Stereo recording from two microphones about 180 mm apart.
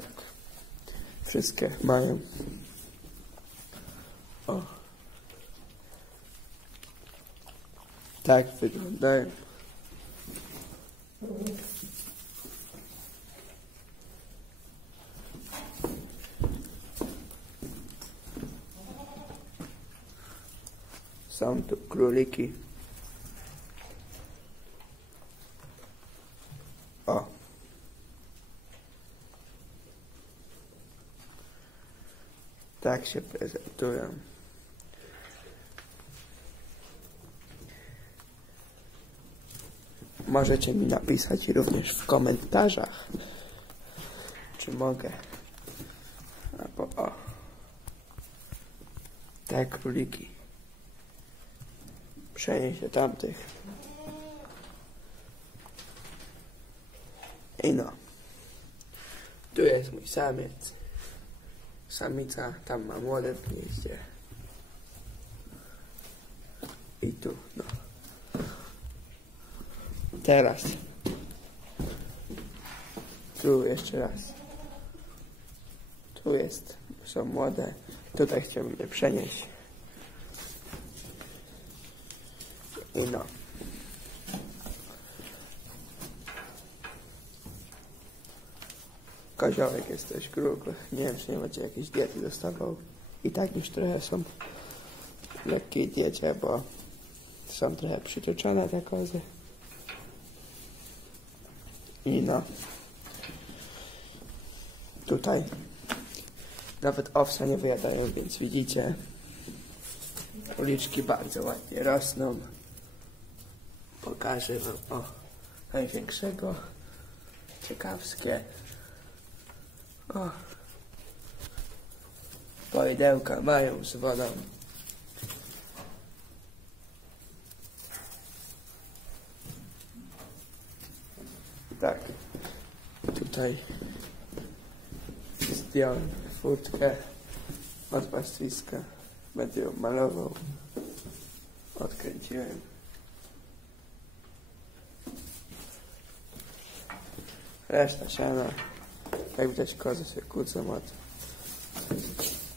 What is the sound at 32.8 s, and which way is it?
Speech, 10° left (ahead or behind).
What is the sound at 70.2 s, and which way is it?
Speech, 35° left (ahead or behind).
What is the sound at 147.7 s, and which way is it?
Speech, 15° left (ahead or behind).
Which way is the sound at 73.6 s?
20° left (ahead or behind).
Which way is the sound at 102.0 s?
25° left (ahead or behind).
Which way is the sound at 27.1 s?
15° left (ahead or behind).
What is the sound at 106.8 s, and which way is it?
Speech, 20° left (ahead or behind).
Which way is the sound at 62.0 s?
20° left (ahead or behind).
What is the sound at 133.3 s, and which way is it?
Speech, 20° left (ahead or behind).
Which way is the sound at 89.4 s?
5° left (ahead or behind).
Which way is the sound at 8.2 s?
30° left (ahead or behind).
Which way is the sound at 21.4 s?
10° left (ahead or behind).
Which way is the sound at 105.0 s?
20° left (ahead or behind).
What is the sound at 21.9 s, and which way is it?
A man's voice, 5° left (ahead or behind).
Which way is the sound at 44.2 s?
15° left (ahead or behind).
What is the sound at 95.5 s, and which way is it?
Speech, 25° left (ahead or behind).